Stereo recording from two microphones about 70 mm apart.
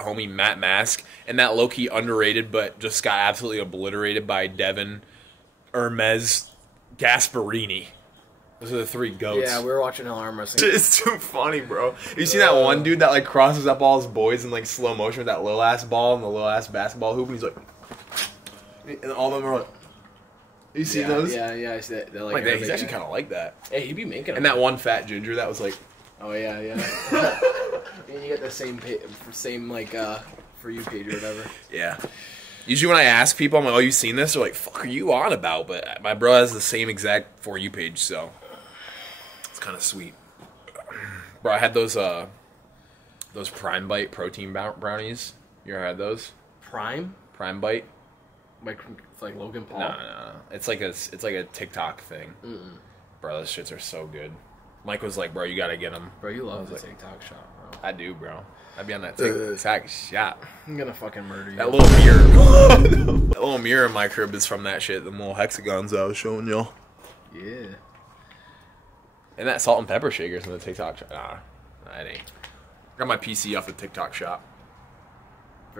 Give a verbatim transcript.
homie Matt Mask, and that low-key underrated, but just got absolutely obliterated by Devin, Hermes, Gasparini. Those are the three goats. Yeah, we were watching Hell Arm Wrestling. It's too funny, bro. You see that one dude that like crosses up all his boys in like slow motion with that little ass ball and the little ass basketball hoop, and he's like, and all of them are like, you see yeah, those? Yeah, yeah, I see that. They're like, like that, he's actually kind of like that. Hey, he'd be making them. And that one fat ginger that was like, oh yeah, yeah. And you get the same, same like uh, For You page or whatever. Yeah. Usually when I ask people, I'm like, oh, you seen this? They're like, fuck are you on about? But my bro has the same exact For You page, so it's kind of sweet. Bro, I had those uh, those Prime Bite protein brownies. You ever had those? Prime? Prime Bite? Like, like Logan Paul? No, no, no. It's like a, it's like a TikTok thing. Mm-mm. Bro, those shits are so good. Mike was like, bro, you gotta get them. Bro, you love the like, TikTok shop, bro. I do, bro. I'd be on that TikTok shop. I'm gonna fucking murder you. That little mirror. That little mirror in my crib is from that shit. The little hexagons I was showing y'all. Yeah. And that salt and pepper shakers in the TikTok shop. Nah, that ain't. Got my P C off the TikTok shop.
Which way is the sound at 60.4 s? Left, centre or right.
Centre.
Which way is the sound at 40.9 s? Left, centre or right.
Centre.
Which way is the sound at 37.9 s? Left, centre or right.
Centre.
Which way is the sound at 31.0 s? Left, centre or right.
Centre.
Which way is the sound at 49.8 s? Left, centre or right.
Centre.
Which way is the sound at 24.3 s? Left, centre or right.
Centre.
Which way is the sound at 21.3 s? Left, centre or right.
Centre.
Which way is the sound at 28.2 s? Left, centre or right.
Centre.